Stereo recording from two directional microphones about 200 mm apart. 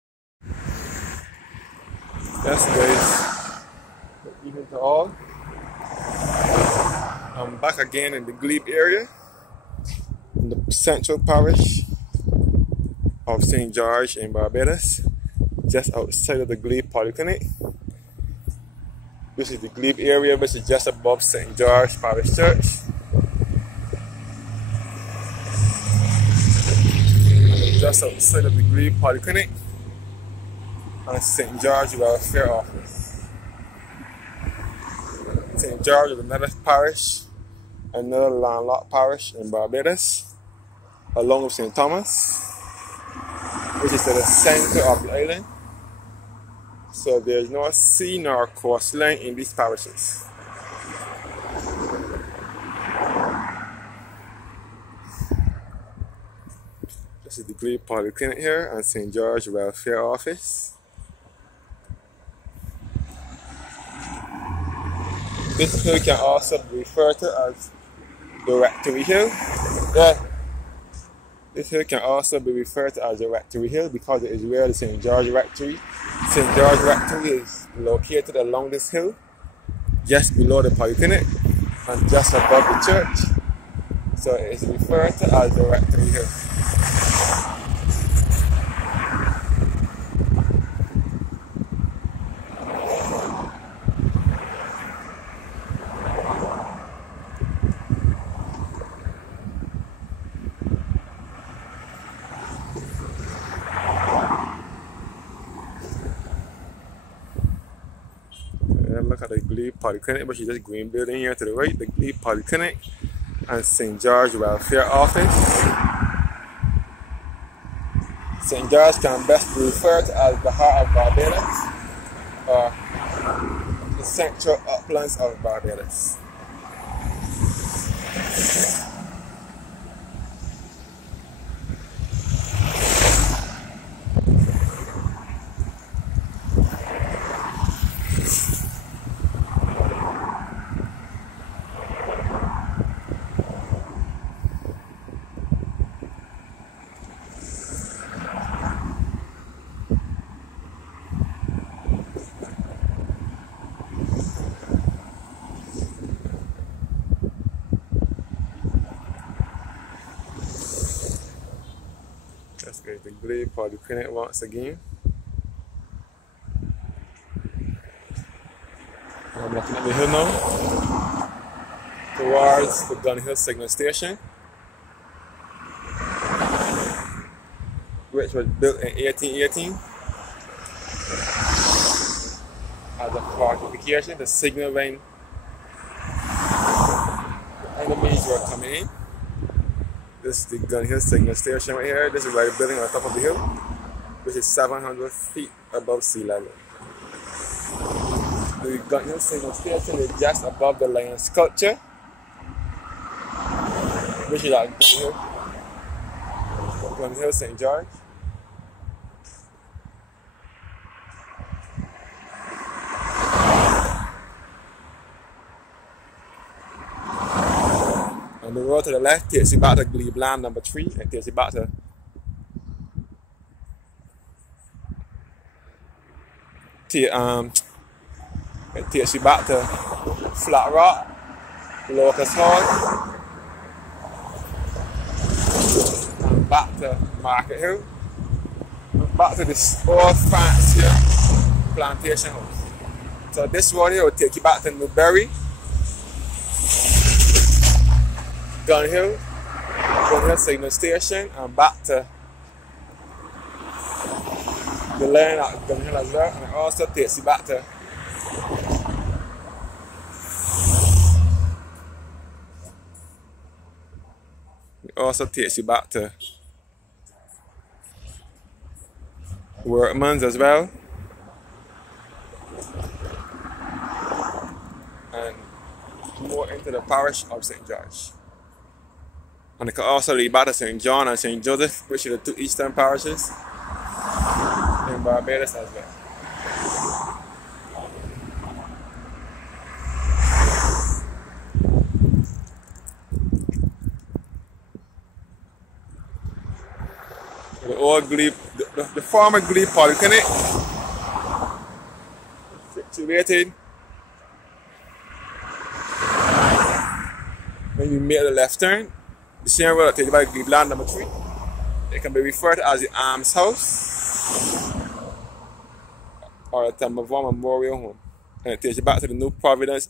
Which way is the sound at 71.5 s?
10° right (ahead or behind).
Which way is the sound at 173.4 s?
Centre (ahead or behind).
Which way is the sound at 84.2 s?
10° right (ahead or behind).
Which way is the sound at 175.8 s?
10° right (ahead or behind).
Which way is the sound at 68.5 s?
5° right (ahead or behind).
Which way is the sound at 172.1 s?
5° right (ahead or behind).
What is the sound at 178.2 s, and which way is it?
Speech, 5° right (ahead or behind).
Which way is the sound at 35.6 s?
5° right (ahead or behind).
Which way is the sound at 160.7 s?
60° left (ahead or behind).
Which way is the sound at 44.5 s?
15° right (ahead or behind).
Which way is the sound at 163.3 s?
Centre (ahead or behind).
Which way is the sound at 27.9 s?
Centre (ahead or behind).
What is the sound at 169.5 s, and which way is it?
Speech, 5° right (ahead or behind).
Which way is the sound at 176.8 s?
25° right (ahead or behind).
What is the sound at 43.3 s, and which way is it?
Vehicle, 10° left (ahead or behind).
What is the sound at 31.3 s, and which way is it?
Speech, 5° right (ahead or behind).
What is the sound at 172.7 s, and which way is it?
Speech, 20° right (ahead or behind).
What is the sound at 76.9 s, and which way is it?
Speech, 10° right (ahead or behind).